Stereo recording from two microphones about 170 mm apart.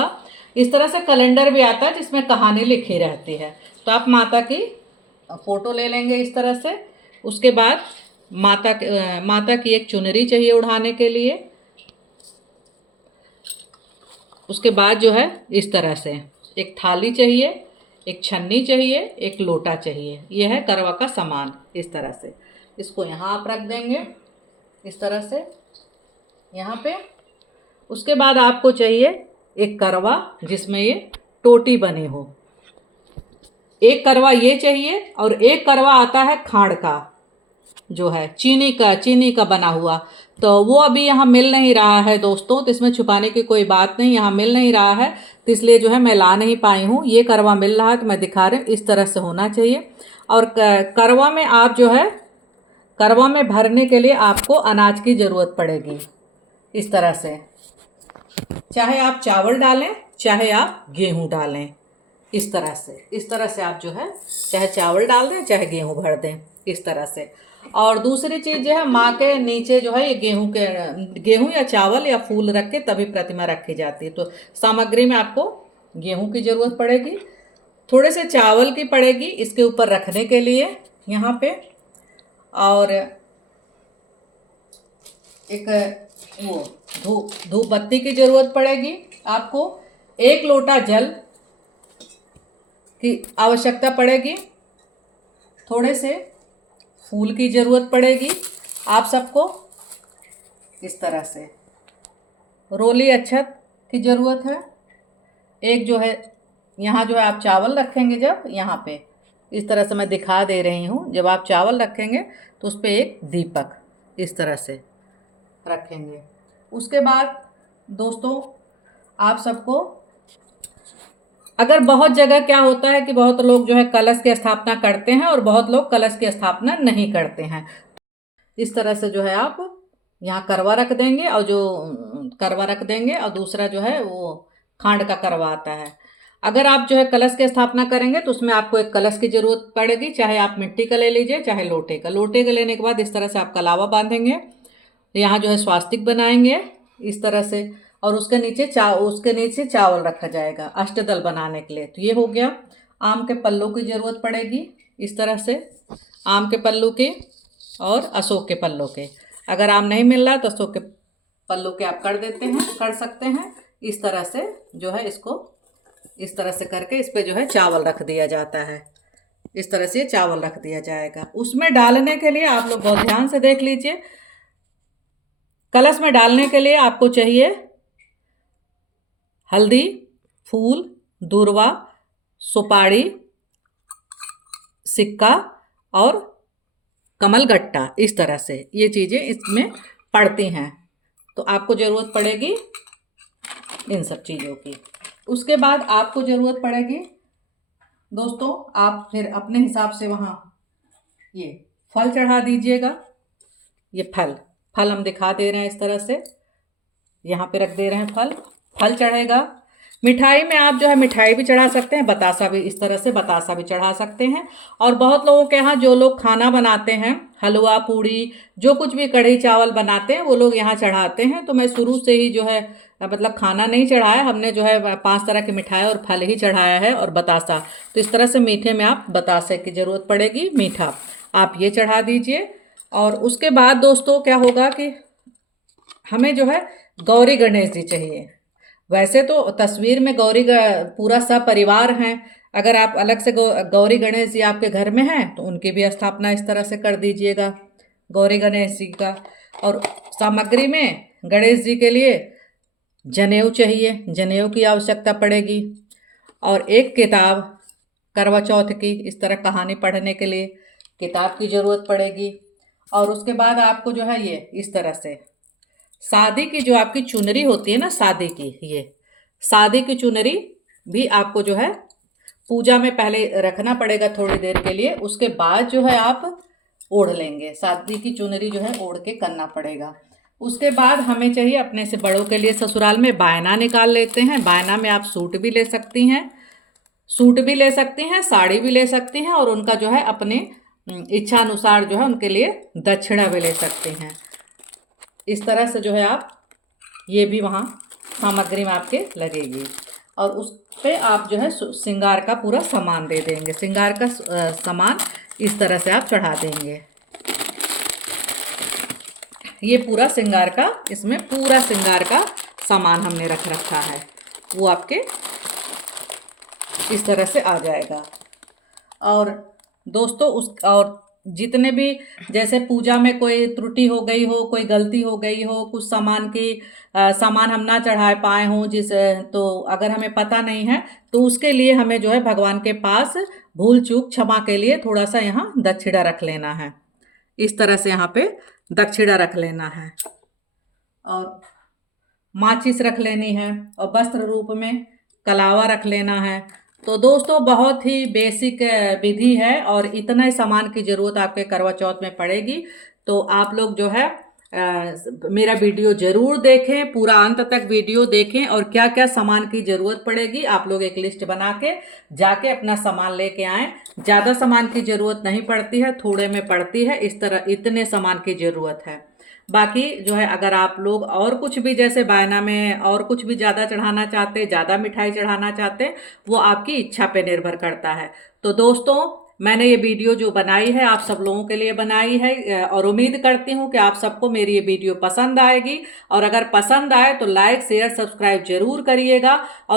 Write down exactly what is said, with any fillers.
इस तरह से कैलेंडर भी आता है जिसमें कहानी लिखी रहती है। तो आप माता की फ़ोटो ले लेंगे इस तरह से। उसके बाद माता माता की एक चुनरी चाहिए उड़ाने के लिए। उसके बाद जो है इस तरह से एक थाली चाहिए, एक छन्नी चाहिए, एक लोटा चाहिए। यह है करवा का सामान। इस तरह से इसको यहाँ आप रख देंगे इस तरह से यहाँ पे। उसके बाद आपको चाहिए एक करवा जिसमें ये टोटी बनी हो। एक करवा ये चाहिए और एक करवा आता है खाड़ का, जो है चीनी का चीनी का बना हुआ। तो वो अभी यहाँ मिल नहीं रहा है दोस्तों, तो इसमें छुपाने की कोई बात नहीं, यहाँ मिल नहीं रहा है तो इसलिए जो है मैं ला नहीं पाई हूँ। ये करवा मिल रहा है तो मैं दिखा रही हूँ। इस तरह से होना चाहिए। और करवा में आप जो है करवा में भरने के लिए आपको अनाज की ज़रूरत पड़ेगी इस तरह से। चाहे आप चावल डालें चाहे आप गेहूँ डालें इस तरह से। इस तरह से आप जो है चाहे चावल डाल दें चाहे गेहूँ भर दें इस तरह से। और दूसरी चीज़ जो है माँ के नीचे जो है ये गेहूँ के गेहूँ या चावल या फूल रख के तभी प्रतिमा रखी जाती है। तो सामग्री में आपको गेहूँ की ज़रूरत पड़ेगी, थोड़े से चावल की पड़ेगी इसके ऊपर रखने के लिए यहाँ पे, और एक वो धूप धूप बत्ती की ज़रूरत पड़ेगी आपको। एक लोटा जल की आवश्यकता पड़ेगी, थोड़े से फूल की ज़रूरत पड़ेगी आप सबको इस तरह से। रोली अक्षत की ज़रूरत है। एक जो है यहाँ जो है आप चावल रखेंगे जब यहाँ पे इस तरह से मैं दिखा दे रही हूँ, जब आप चावल रखेंगे तो उस पर एक दीपक इस तरह से रखेंगे। उसके बाद दोस्तों आप सबको, अगर बहुत जगह क्या होता है कि बहुत लोग जो है कलश की स्थापना करते हैं और बहुत लोग कलश की स्थापना नहीं करते हैं। इस तरह से जो है आप यहाँ करवा रख देंगे और जो करवा रख देंगे और दूसरा जो है वो खांड का करवा आता है। अगर आप जो है कलश की स्थापना करेंगे तो उसमें आपको एक कलश की ज़रूरत पड़ेगी, चाहे आप मिट्टी का ले लीजिए चाहे लोटे का। लोटे का लेने के बाद इस तरह से आप कलावा बांधेंगे, यहाँ जो है स्वास्तिक बनाएंगे इस तरह से, और उसके नीचे चा उसके नीचे चावल रखा जाएगा अष्टदल बनाने के लिए। तो ये हो गया। आम के पल्लू की ज़रूरत पड़ेगी इस तरह से, आम के पल्लू के और अशोक के पल्लू के। अगर आम नहीं मिल रहा तो अशोक के पल्लू के आप कर देते हैं कर सकते हैं। इस तरह से जो है इसको इस तरह से करके इस पर जो है चावल रख दिया जाता है। इस तरह से चावल रख दिया जाएगा। उसमें डालने के लिए आप लोग बहुत ध्यान से देख लीजिए। कलश में डालने के लिए आपको चाहिए हल्दी, फूल, दूर्वा, सुपारी, सिक्का और कमल गट्टा। इस तरह से ये चीज़ें इसमें पड़ती हैं, तो आपको ज़रूरत पड़ेगी इन सब चीज़ों की। उसके बाद आपको ज़रूरत पड़ेगी दोस्तों, आप फिर अपने हिसाब से वहाँ ये फल चढ़ा दीजिएगा। ये फल फल हम दिखा दे रहे हैं इस तरह से। यहाँ पे रख दे रहे हैं फल, फल चढ़ेगा। मिठाई में आप जो है मिठाई भी चढ़ा सकते हैं, बतासा भी, इस तरह से बतासा भी चढ़ा सकते हैं। और बहुत लोगों के यहाँ जो लोग खाना बनाते हैं, हलवा पूड़ी जो कुछ भी कढ़ी चावल बनाते हैं वो लोग यहाँ चढ़ाते हैं। तो मैं शुरू से ही जो है मतलब खाना नहीं चढ़ाया, हमने जो है पांच तरह की मिठाई और फल ही चढ़ाया है और बतासा। तो इस तरह से मीठे में आप बतासे की ज़रूरत पड़ेगी, मीठा आप ये चढ़ा दीजिए। और उसके बाद दोस्तों क्या होगा कि हमें जो है गौरी गणेश जी चाहिए। वैसे तो तस्वीर में गौरी पूरा सब परिवार हैं, अगर आप अलग से गौरी गणेश जी आपके घर में हैं तो उनकी भी स्थापना इस तरह से कर दीजिएगा, गौरी गणेश जी का। और सामग्री में गणेश जी के लिए जनेऊ चाहिए, जनेऊ की आवश्यकता पड़ेगी। और एक किताब करवा चौथ की, इस तरह कहानी पढ़ने के लिए किताब की ज़रूरत पड़ेगी। और उसके बाद आपको जो है ये इस तरह से शादी की जो आपकी चुनरी होती है ना, शादी की, ये शादी की चुनरी भी आपको जो है पूजा में पहले रखना पड़ेगा थोड़ी देर के लिए, उसके बाद जो है आप ओढ़ लेंगे। शादी की चुनरी जो है ओढ़ के करना पड़ेगा। उसके बाद हमें चाहिए अपने से बड़ों के लिए ससुराल में बायना निकाल लेते हैं। बायना में आप सूट भी ले सकती हैं, सूट भी ले सकती हैं, साड़ी भी ले सकती हैं, और उनका जो है अपने इच्छा अनुसार जो है उनके लिए दक्षिणा भी ले सकते हैं। इस तरह से जो है आप ये भी वहाँ सामग्री में आपके लगेगी। और उस पे आप जो है श्रृंगार का पूरा सामान दे देंगे, श्रृंगार का सामान इस तरह से आप चढ़ा देंगे। ये पूरा श्रृंगार का, इसमें पूरा श्रृंगार का सामान हमने रख रखा है, वो आपके इस तरह से आ जाएगा। और दोस्तों उस और जितने भी जैसे पूजा में कोई त्रुटि हो गई हो, कोई गलती हो गई हो, कुछ सामान की आ, सामान हम ना चढ़ा पाए हों जिस तो अगर हमें पता नहीं है तो उसके लिए हमें जो है भगवान के पास भूल चूक क्षमा के लिए थोड़ा सा यहाँ दक्षिणा रख लेना है। इस तरह से यहाँ पे दक्षिणा रख लेना है। और माचिस रख लेनी है, और वस्त्र रूप में कलावा रख लेना है। तो दोस्तों बहुत ही बेसिक विधि है और इतना ही सामान की ज़रूरत आपके करवा चौथ में पड़ेगी। तो आप लोग जो है आ, मेरा वीडियो ज़रूर देखें, पूरा अंत तक वीडियो देखें, और क्या क्या सामान की ज़रूरत पड़ेगी आप लोग एक लिस्ट बना के जाके अपना सामान लेके आएँ। ज़्यादा सामान की ज़रूरत नहीं पड़ती है, थोड़े में पड़ती है, इस तरह इतने सामान की ज़रूरत है। बाकी जो है अगर आप लोग और कुछ भी जैसे बायना में और कुछ भी ज़्यादा चढ़ाना चाहते, ज़्यादा मिठाई चढ़ाना चाहते, वो आपकी इच्छा पे निर्भर करता है। तो दोस्तों मैंने ये वीडियो जो बनाई है आप सब लोगों के लिए बनाई है, और उम्मीद करती हूँ कि आप सबको मेरी ये वीडियो पसंद आएगी। और अगर पसंद आए तो लाइक शेयर सब्सक्राइब जरूर करिएगा। और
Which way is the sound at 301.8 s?
40° right (ahead or behind).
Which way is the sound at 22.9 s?
20° right (ahead or behind).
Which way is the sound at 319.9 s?
55° right (ahead or behind).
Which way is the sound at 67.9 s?
30° right (ahead or behind).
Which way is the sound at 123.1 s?
40° right (ahead or behind).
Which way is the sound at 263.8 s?
50° right (ahead or behind).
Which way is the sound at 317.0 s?
50° right (ahead or behind).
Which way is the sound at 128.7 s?
25° right (ahead or behind).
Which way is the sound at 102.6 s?
60° right (ahead or behind).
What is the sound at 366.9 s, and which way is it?
Speech, 55° right (ahead or behind).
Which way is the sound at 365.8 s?
55° right (ahead or behind).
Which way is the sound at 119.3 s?
50° right (ahead or behind).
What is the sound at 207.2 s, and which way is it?
Speech, 40° right (ahead or behind).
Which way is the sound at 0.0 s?
30° right (ahead or behind).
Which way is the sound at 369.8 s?
45° right (ahead or behind).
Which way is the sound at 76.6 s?
35° right (ahead or behind).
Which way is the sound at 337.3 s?
90° right.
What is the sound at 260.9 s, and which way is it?
Speech, 30° right (ahead or behind).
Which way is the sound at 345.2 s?
65° right (ahead or behind).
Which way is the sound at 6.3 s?
30° right (ahead or behind).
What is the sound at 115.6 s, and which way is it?
A woman's voice, 85° right.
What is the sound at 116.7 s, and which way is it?
A woman's voice, 70° right (ahead or behind).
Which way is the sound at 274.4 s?
35° right (ahead or behind).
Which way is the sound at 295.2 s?
45° right (ahead or behind).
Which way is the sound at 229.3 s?
40° right (ahead or behind).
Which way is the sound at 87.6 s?
50° right (ahead or behind).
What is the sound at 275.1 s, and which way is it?
A woman's voice, 35° right (ahead or behind).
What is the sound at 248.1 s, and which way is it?
Speech, 60° right (ahead or behind).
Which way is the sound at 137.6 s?
25° right (ahead or behind).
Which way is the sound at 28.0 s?
25° right (ahead or behind).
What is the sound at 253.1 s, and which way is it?
Speech, 55° right (ahead or behind).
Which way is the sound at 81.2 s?
45° right (ahead or behind).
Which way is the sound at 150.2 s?
25° right (ahead or behind).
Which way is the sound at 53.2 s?
30° right (ahead or behind).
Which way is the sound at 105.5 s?
55° right (ahead or behind).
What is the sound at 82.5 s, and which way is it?
A woman's voice, 50° right (ahead or behind).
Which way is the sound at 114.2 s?
55° right (ahead or behind).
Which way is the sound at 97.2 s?
45° right (ahead or behind).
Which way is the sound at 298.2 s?
35° right (ahead or behind).